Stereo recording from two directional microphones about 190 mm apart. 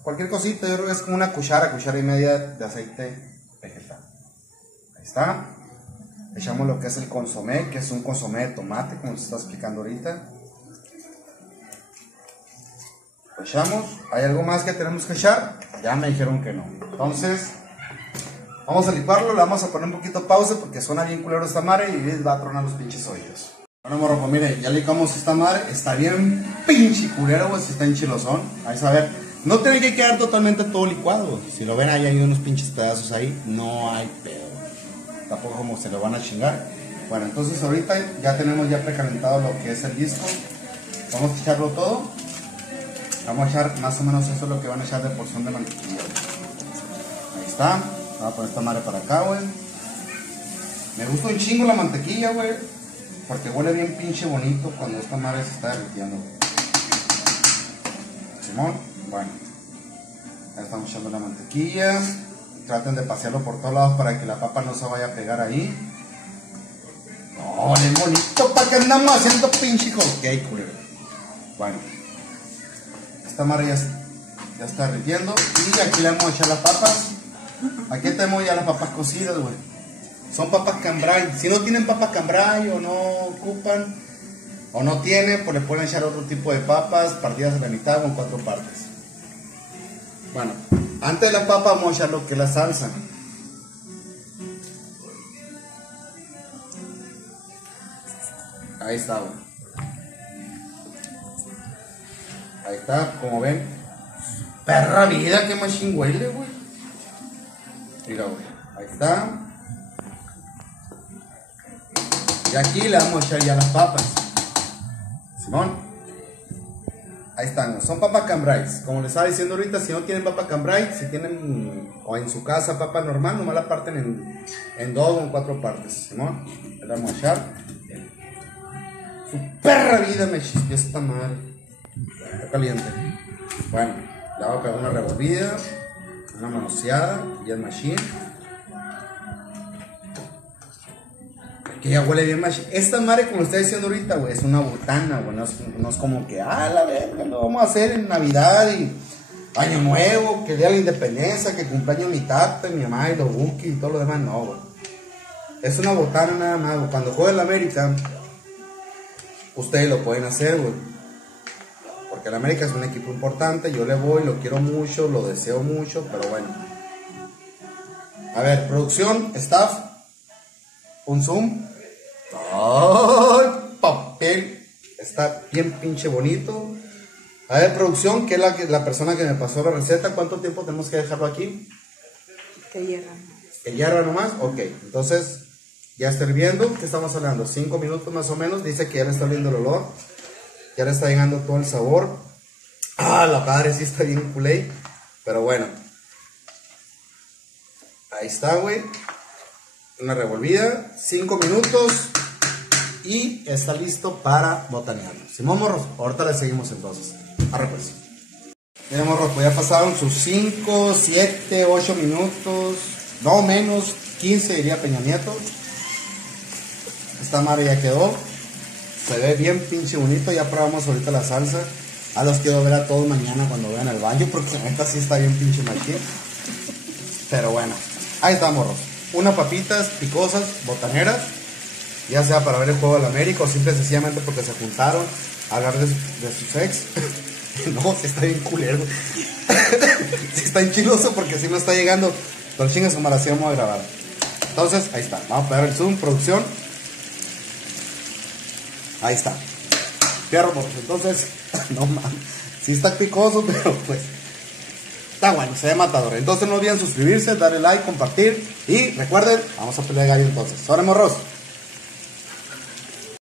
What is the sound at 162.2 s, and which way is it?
Speech, 10° right (ahead or behind).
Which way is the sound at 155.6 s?
10° right (ahead or behind).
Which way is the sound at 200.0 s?
10° right (ahead or behind).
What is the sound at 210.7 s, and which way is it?
Speech, 25° right (ahead or behind).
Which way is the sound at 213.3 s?
25° right (ahead or behind).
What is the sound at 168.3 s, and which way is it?
Speech, 10° right (ahead or behind).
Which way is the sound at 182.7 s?
15° right (ahead or behind).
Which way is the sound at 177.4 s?
5° right (ahead or behind).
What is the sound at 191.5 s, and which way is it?
Speech, centre (ahead or behind).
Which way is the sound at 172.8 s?
25° right (ahead or behind).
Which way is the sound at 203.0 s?
25° right (ahead or behind).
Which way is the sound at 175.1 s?
10° right (ahead or behind).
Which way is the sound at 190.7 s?
5° right (ahead or behind).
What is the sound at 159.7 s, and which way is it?
Speech, 10° right (ahead or behind).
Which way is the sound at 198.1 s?
5° right (ahead or behind).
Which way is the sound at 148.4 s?
15° right (ahead or behind).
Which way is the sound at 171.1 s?
25° right (ahead or behind).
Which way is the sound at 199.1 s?
10° right (ahead or behind).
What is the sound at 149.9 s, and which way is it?
Speech, 10° right (ahead or behind).